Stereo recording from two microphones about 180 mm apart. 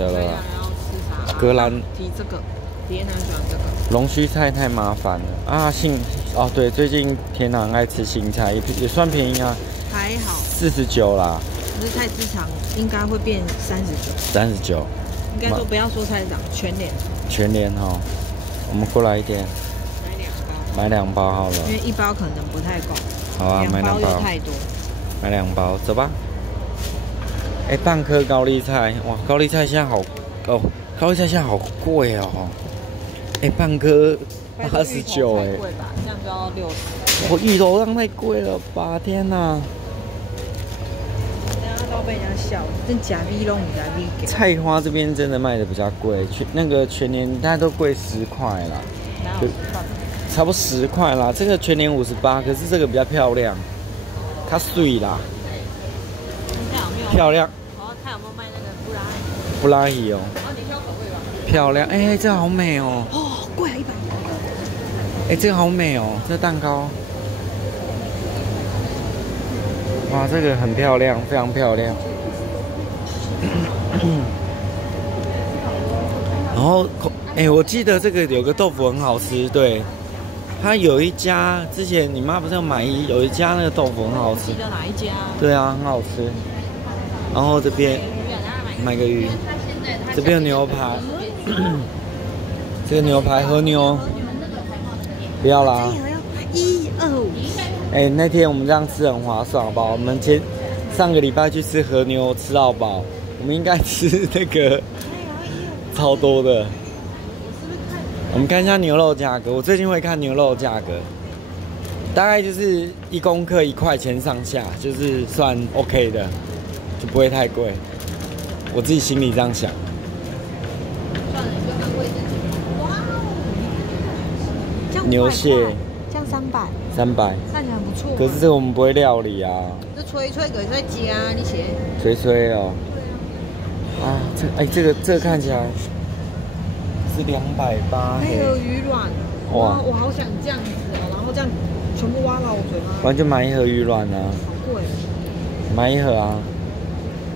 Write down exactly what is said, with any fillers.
了。格兰提这个，田南喜欢这个。龙须菜太麻烦了啊！杏哦对，最近田南爱吃杏菜，也也算便宜啊。还好。四十九啦。可是菜市场应该会变三十九。三十九。应该说不要说菜市场，全联。全联哈，我们过来一点。买两包。买两包好了。因为一包可能不太够。好啊，买两包。又太多。买两包，走吧。哎、欸，半颗高丽菜，哇，高丽菜现在好哦，高丽菜现在好贵哦。哎、欸，半颗八十九哎。贵吧？这样就要六十。我芋头汤太贵了吧！天哪！等下都被人家笑，真假米拢唔知米价。菜花这边真的卖的比较贵，全那个全年大概都贵十块啦。哪有十块？差不多十块啦。这个全年五十八，可是这个比较漂亮。它水啦，漂亮。哦，看有没有卖那个布拉伊？布拉伊哦。哦，你挑口味吧。漂亮，哎、欸，这个好美哦。哦，贵啊，一百。哎、欸，这个好美哦，这个蛋糕。哇，这个很漂亮，非常漂亮。然后，哎、欸，我记得这个有个豆腐很好吃，对。它有一家，之前你妈不是要买一有一家那个豆腐很好吃。记得哪一家？对啊，很好吃。然后这边买个鱼，这边有牛排，这个牛排和牛，不要啦。一二五。哎，那天我们这样吃很划算，好不好？我们前上个礼拜去吃和牛，吃到饱。我们应该吃那个超多的。我们看一下牛肉价格，我最近会看牛肉价格，大概就是一公克一块钱上下，就是算 OK 的，就不会太贵。我自己心里这样想。算了，你就看位置。哇哦！牛蟹，这样三百。三百。看起来很不错。可是这个我们不会料理啊。就吹吹，可以再加，你写。吹吹哦。对啊。啊，这哎、欸，这个这个看起来。是两百八，还有鱼卵，哇，我好想这样子哦，然后这样全部挖到我嘴巴。完就买一盒鱼卵啊，好贵。买一盒啊。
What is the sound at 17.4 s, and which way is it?
Speech, 30° right (ahead or behind).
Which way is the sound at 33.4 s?
40° right (ahead or behind).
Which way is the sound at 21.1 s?
30° right (ahead or behind).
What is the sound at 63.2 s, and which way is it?
Music, 40° left (ahead or behind).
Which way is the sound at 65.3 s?
40° right (ahead or behind).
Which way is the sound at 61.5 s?
45° right (ahead or behind).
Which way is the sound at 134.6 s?
20° right (ahead or behind).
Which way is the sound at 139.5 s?
20° right (ahead or behind).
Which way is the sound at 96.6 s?
65° left (ahead or behind).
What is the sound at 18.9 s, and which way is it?
Speech, 25° right (ahead or behind).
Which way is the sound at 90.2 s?
45° right (ahead or behind).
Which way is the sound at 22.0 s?
75° left (ahead or behind).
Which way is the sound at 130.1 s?
65° left (ahead or behind).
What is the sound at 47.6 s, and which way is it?
Speech, 10° right (ahead or behind).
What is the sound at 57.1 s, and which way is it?
Speech, 35° right (ahead or behind).